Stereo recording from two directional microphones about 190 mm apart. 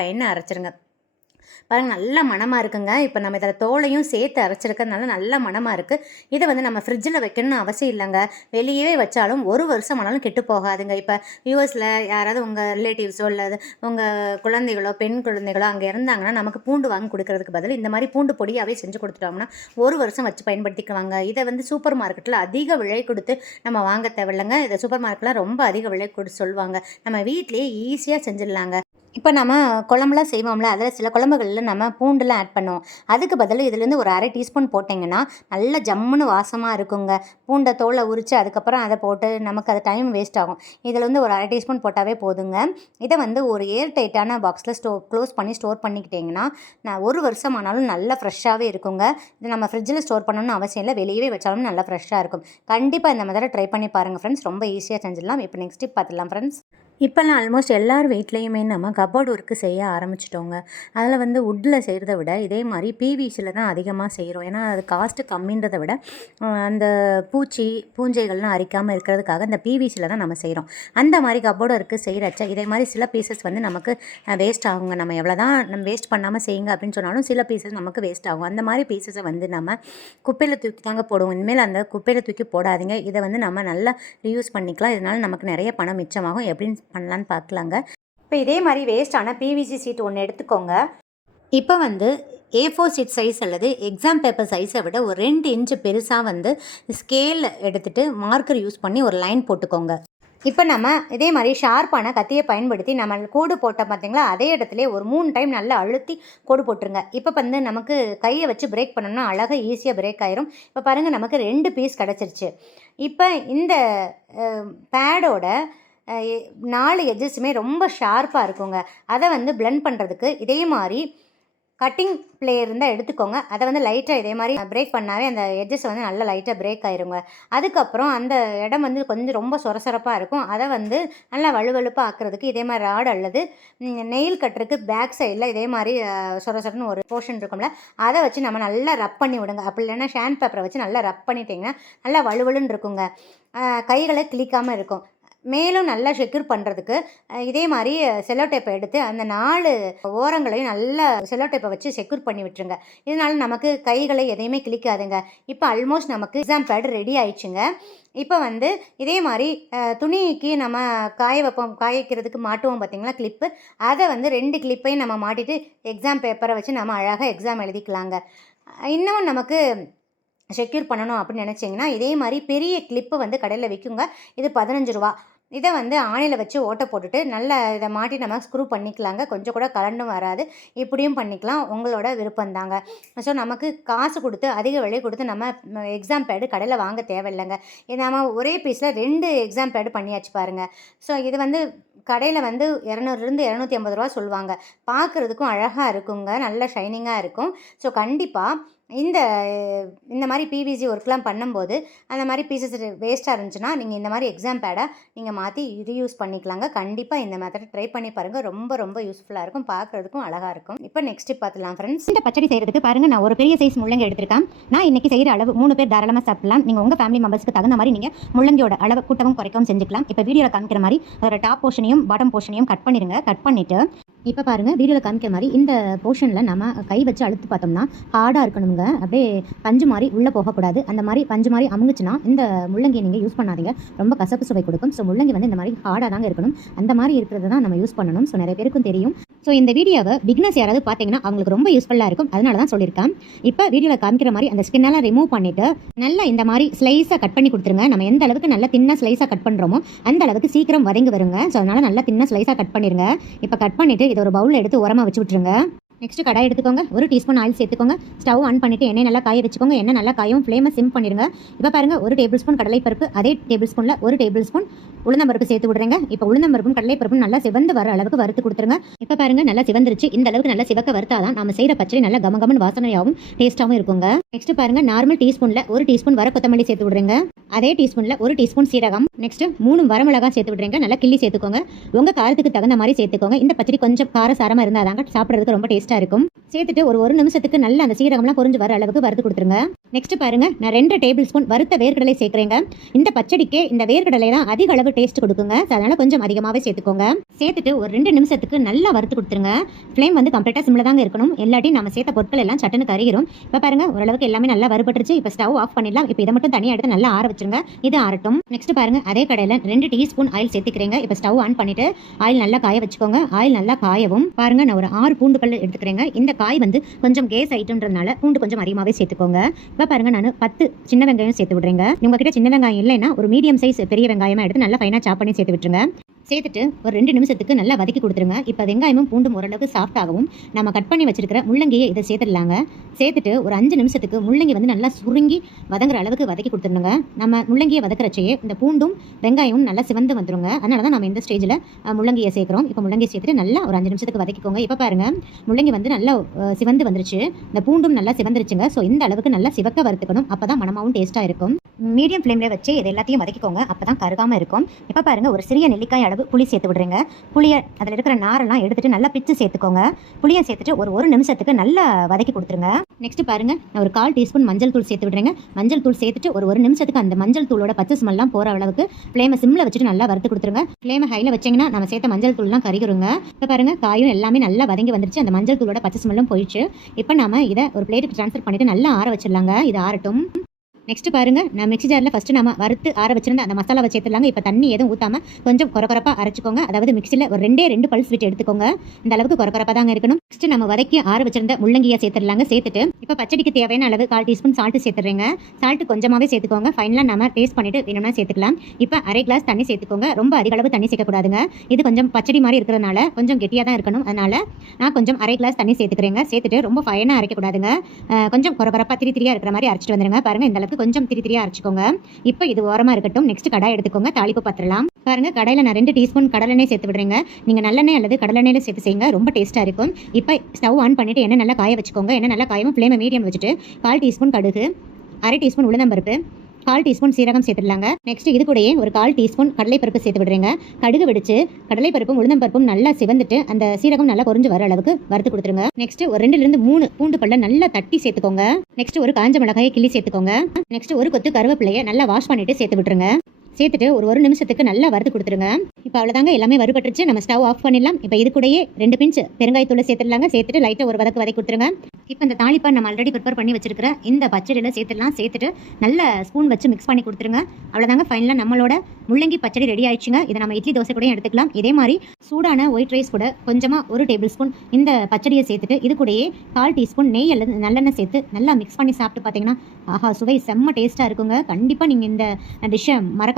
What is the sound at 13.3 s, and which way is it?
A woman's voice, 15° left (ahead or behind).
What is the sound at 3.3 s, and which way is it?
A woman's voice, 30° left (ahead or behind).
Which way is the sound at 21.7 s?
15° left (ahead or behind).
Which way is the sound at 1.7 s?
30° left (ahead or behind).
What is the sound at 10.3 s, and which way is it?
A woman's voice, 30° left (ahead or behind).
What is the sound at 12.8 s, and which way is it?
A woman's voice, 30° left (ahead or behind).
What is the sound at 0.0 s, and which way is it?
A woman's voice, 30° left (ahead or behind).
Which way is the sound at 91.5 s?
30° left (ahead or behind).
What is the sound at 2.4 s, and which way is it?
A woman's voice, 20° left (ahead or behind).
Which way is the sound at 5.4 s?
15° left (ahead or behind).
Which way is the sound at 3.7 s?
15° left (ahead or behind).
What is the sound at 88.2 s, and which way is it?
A woman's voice, 10° left (ahead or behind).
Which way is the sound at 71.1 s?
25° left (ahead or behind).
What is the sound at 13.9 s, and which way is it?
A woman's voice, 30° left (ahead or behind).